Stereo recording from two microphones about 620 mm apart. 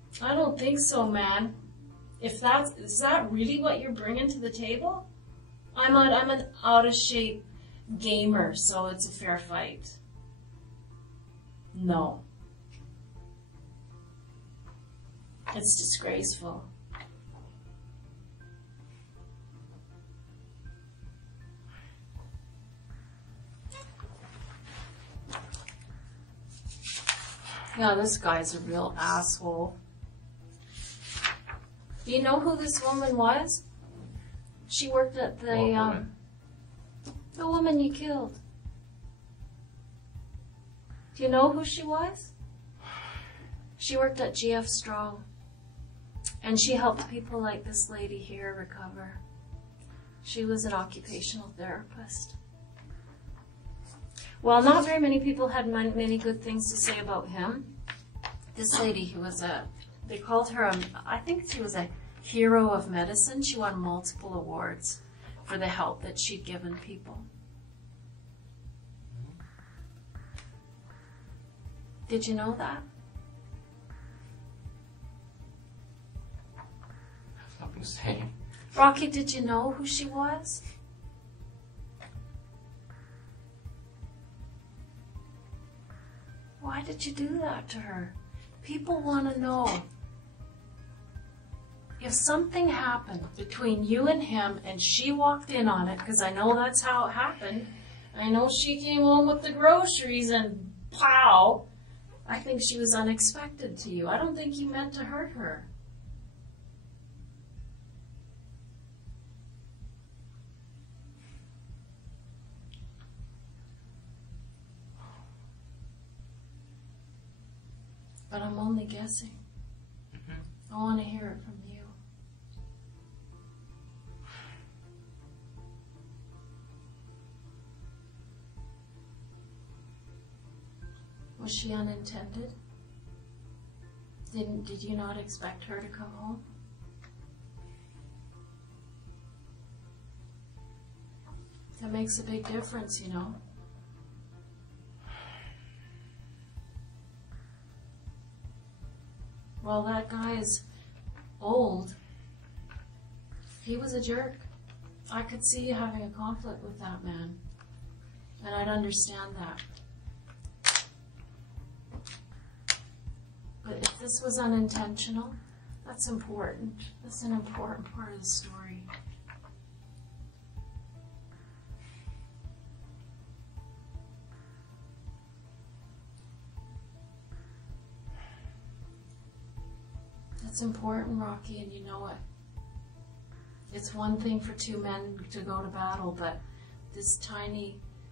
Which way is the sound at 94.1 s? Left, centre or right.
Centre.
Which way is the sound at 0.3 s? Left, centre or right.
Centre.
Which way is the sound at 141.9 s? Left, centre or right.
Centre.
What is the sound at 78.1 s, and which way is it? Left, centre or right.
Speech, left.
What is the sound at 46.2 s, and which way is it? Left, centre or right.
Music, centre.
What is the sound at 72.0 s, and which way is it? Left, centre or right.
A woman's voice, centre.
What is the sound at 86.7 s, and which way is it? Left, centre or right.
A woman's voice, centre.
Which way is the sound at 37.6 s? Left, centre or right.
Centre.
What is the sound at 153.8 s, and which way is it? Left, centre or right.
Female singing, centre.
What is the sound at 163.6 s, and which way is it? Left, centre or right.
Speech, centre.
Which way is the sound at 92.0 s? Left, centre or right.
Centre.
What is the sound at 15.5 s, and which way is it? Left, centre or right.
A woman's voice, centre.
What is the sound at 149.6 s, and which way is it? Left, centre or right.
Female singing, centre.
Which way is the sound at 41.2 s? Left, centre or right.
Centre.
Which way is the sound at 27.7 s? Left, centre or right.
Centre.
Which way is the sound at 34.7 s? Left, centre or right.
Centre.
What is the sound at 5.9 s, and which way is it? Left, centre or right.
A woman's voice, centre.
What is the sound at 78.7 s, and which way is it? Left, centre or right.
A woman's voice, centre.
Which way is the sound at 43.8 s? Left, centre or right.
Centre.